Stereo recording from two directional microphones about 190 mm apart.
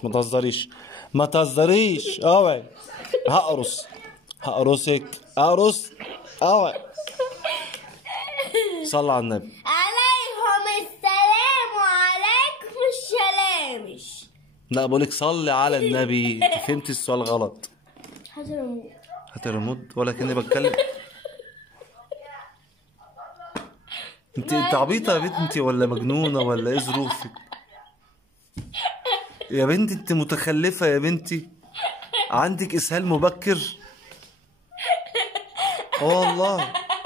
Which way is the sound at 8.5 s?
25° left (ahead or behind).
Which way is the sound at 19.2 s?
10° left (ahead or behind).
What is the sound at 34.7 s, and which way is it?
Laughter, 15° left (ahead or behind).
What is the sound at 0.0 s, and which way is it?
Speech, 35° left (ahead or behind).